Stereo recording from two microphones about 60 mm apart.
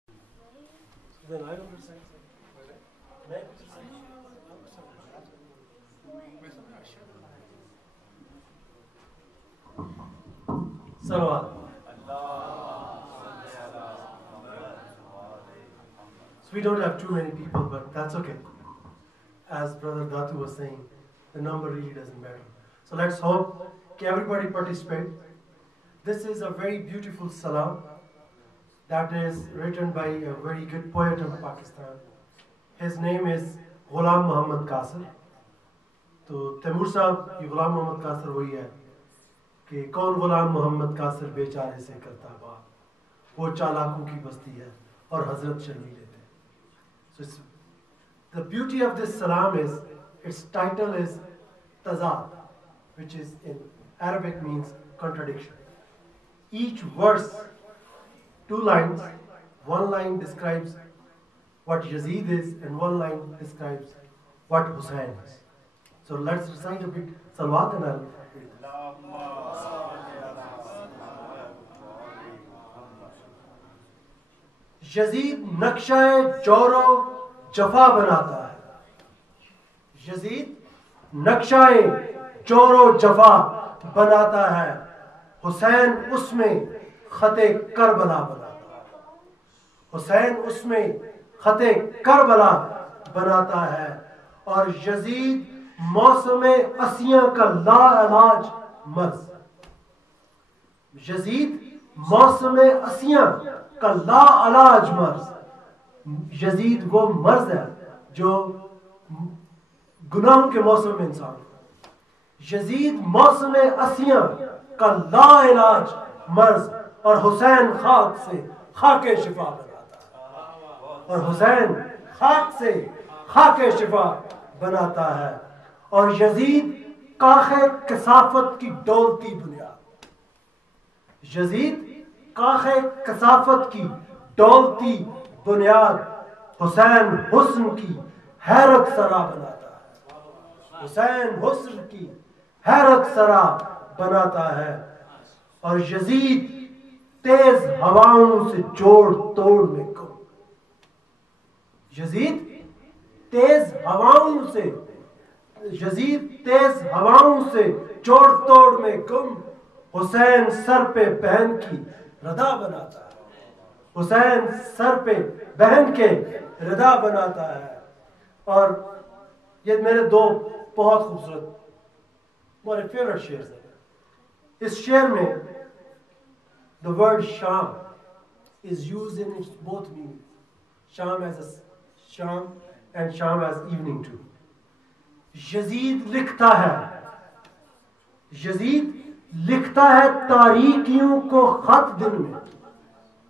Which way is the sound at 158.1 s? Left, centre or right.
Centre.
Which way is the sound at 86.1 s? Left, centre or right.
Centre.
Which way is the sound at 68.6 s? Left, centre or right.
Right.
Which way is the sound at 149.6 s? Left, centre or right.
Centre.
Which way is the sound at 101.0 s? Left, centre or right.
Centre.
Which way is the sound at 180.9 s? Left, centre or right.
Centre.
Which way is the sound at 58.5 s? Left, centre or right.
Centre.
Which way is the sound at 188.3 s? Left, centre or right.
Centre.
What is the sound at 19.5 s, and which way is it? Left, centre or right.
Speech, centre.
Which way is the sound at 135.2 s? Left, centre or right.
Centre.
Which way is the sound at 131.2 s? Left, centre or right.
Centre.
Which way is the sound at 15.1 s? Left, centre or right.
Centre.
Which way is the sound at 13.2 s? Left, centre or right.
Right.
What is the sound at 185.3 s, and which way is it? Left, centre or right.
Speech, centre.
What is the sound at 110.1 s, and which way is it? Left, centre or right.
A man's voice, centre.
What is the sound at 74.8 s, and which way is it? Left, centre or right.
A man's voice, centre.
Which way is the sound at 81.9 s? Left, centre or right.
Centre.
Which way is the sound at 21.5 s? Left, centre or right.
Centre.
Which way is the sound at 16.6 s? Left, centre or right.
Centre.